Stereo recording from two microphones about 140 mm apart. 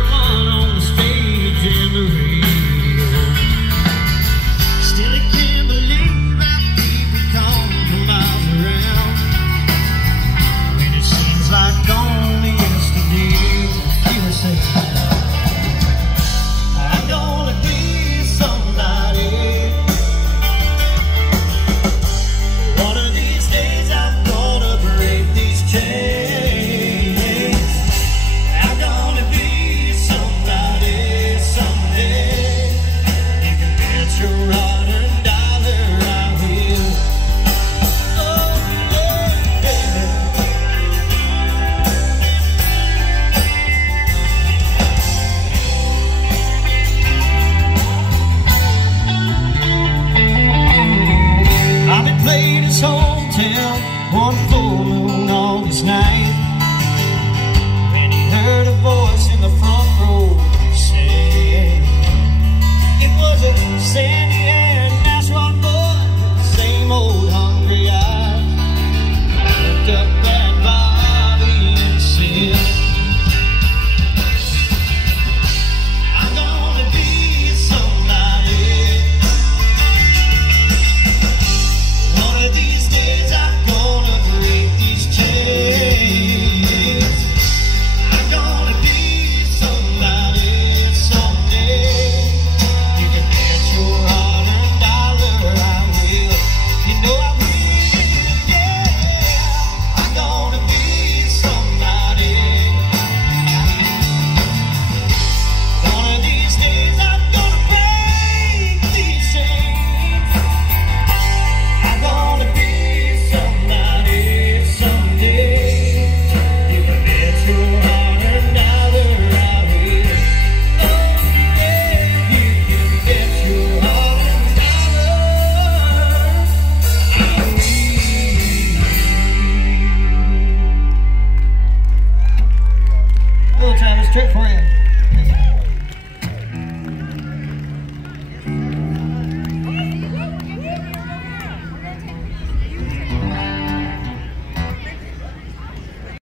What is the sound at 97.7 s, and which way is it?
Music, 40° left (ahead or behind).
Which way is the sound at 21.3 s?
45° left (ahead or behind).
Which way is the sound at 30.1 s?
50° left (ahead or behind).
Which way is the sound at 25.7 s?
50° left (ahead or behind).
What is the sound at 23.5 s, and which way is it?
Music, 50° left (ahead or behind).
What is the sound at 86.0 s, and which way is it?
Music, 35° left (ahead or behind).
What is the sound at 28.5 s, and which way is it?
Music, 50° left (ahead or behind).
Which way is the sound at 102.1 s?
40° left (ahead or behind).